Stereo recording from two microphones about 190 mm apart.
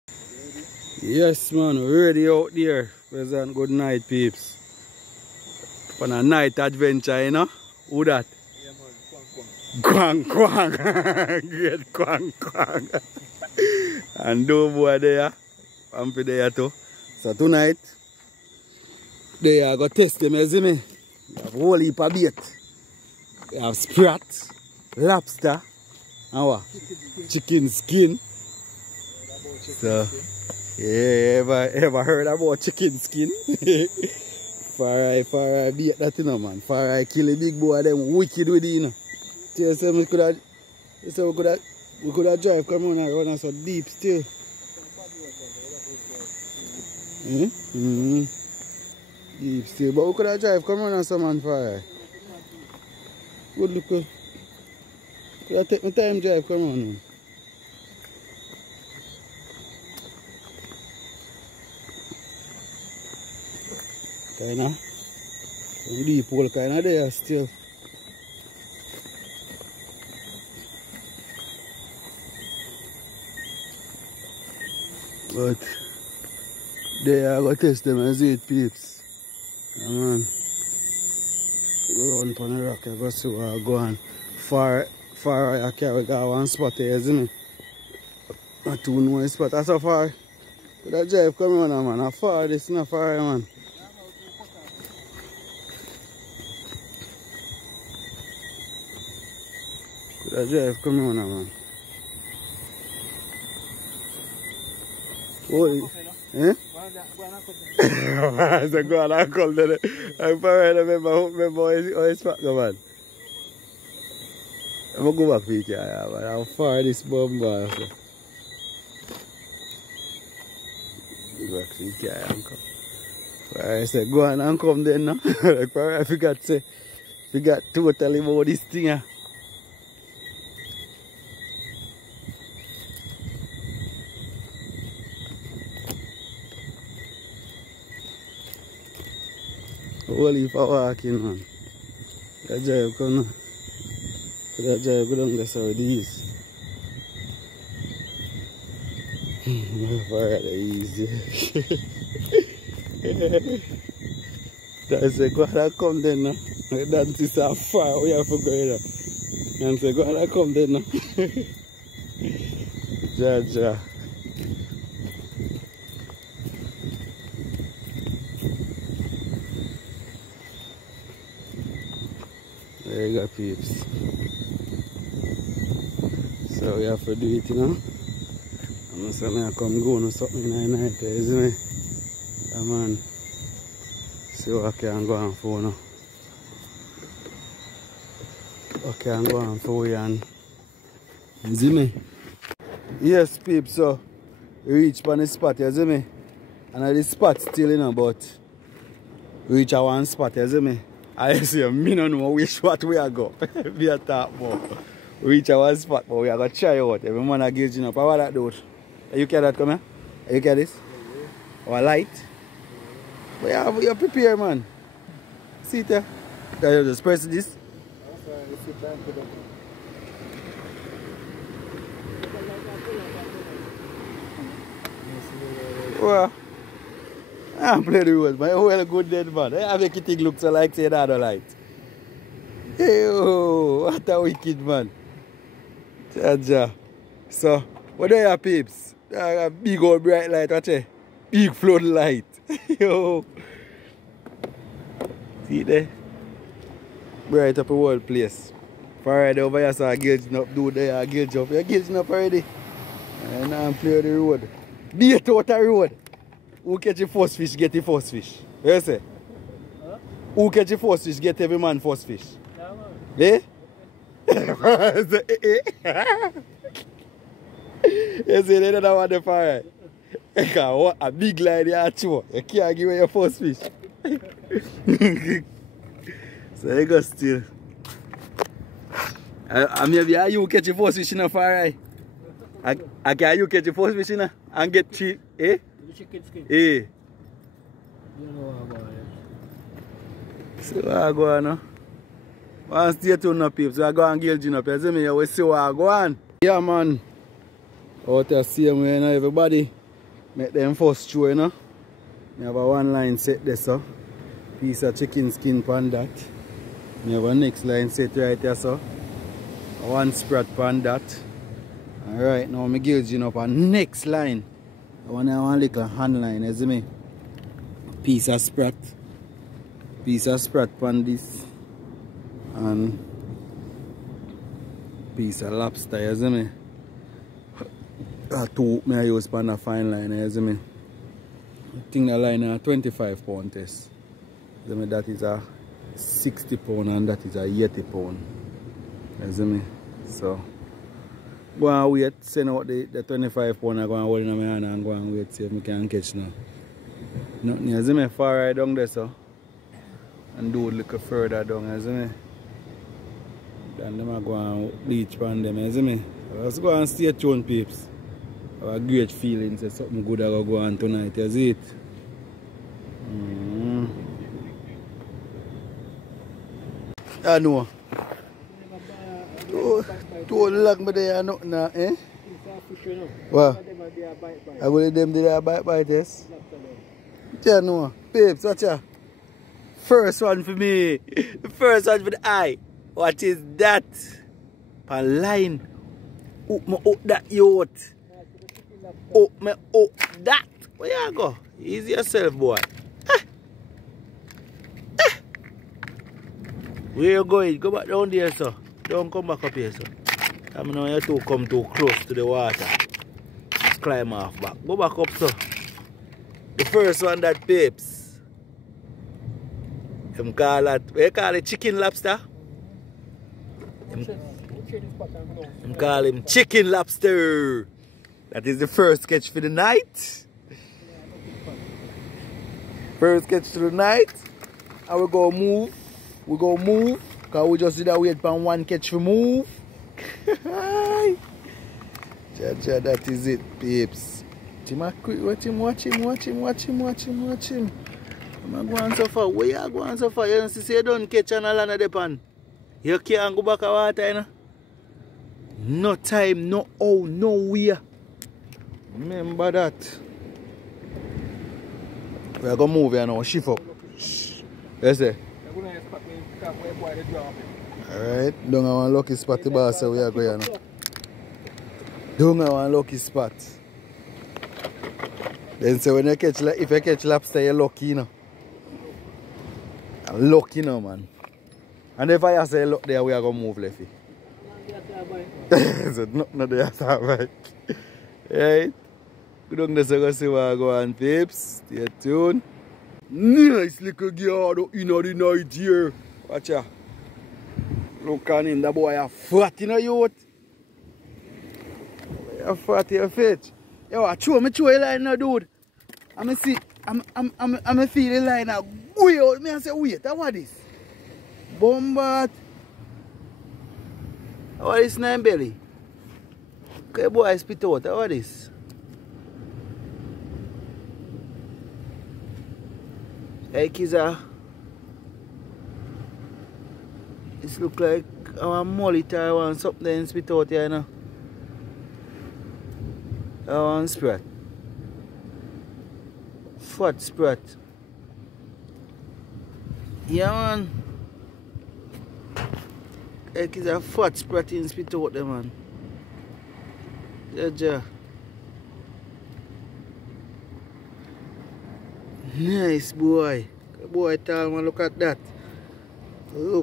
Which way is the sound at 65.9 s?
30° right (ahead or behind).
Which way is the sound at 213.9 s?
20° left (ahead or behind).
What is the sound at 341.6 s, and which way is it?
Speech, 10° right (ahead or behind).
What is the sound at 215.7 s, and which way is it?
Speech, 20° left (ahead or behind).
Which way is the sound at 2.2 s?
5° right (ahead or behind).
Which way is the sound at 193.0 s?
5° left (ahead or behind).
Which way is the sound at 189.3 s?
20° right (ahead or behind).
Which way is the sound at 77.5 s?
20° left (ahead or behind).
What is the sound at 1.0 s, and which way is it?
Speech, 25° right (ahead or behind).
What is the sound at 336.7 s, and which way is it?
Speech, 35° right (ahead or behind).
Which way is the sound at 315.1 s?
20° right (ahead or behind).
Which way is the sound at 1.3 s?
35° right (ahead or behind).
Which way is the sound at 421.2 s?
65° left (ahead or behind).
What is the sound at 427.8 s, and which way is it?
Speech, 10° left (ahead or behind).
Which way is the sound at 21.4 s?
30° right (ahead or behind).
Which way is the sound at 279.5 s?
20° right (ahead or behind).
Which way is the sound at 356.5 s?
35° right (ahead or behind).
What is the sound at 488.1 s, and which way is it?
Speech, 10° right (ahead or behind).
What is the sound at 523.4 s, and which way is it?
Speech, centre (ahead or behind).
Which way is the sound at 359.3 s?
50° right (ahead or behind).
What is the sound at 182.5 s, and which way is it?
Speech, 20° right (ahead or behind).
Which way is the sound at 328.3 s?
15° right (ahead or behind).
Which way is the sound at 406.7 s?
Centre (ahead or behind).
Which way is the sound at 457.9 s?
5° left (ahead or behind).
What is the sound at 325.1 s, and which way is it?
Speech, 15° right (ahead or behind).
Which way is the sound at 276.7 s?
10° left (ahead or behind).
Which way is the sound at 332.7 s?
30° right (ahead or behind).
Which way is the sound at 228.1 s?
25° left (ahead or behind).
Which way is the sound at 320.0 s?
35° right (ahead or behind).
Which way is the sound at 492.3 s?
10° left (ahead or behind).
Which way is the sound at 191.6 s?
35° right (ahead or behind).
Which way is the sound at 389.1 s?
10° left (ahead or behind).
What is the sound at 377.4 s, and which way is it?
Speech, 15° left (ahead or behind).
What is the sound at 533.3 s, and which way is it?
Speech, centre (ahead or behind).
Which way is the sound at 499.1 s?
Centre (ahead or behind).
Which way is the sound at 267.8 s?
45° left (ahead or behind).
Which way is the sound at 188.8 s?
20° right (ahead or behind).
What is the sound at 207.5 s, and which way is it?
Speech, 25° left (ahead or behind).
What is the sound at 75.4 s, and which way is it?
Speech, 10° left (ahead or behind).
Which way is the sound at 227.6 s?
10° left (ahead or behind).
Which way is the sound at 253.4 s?
15° left (ahead or behind).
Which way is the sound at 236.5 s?
10° left (ahead or behind).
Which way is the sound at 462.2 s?
20° left (ahead or behind).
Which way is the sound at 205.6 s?
25° left (ahead or behind).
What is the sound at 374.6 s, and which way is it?
A man's voice, 25° left (ahead or behind).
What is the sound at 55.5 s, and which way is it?
Speech, 35° right (ahead or behind).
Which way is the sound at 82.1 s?
30° right (ahead or behind).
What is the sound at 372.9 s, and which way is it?
A man's voice, 30° left (ahead or behind).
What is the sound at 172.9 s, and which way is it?
Speech, 20° right (ahead or behind).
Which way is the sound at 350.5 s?
5° right (ahead or behind).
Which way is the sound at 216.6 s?
30° left (ahead or behind).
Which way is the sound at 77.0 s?
Centre (ahead or behind).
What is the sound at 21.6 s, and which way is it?
Speech, 15° right (ahead or behind).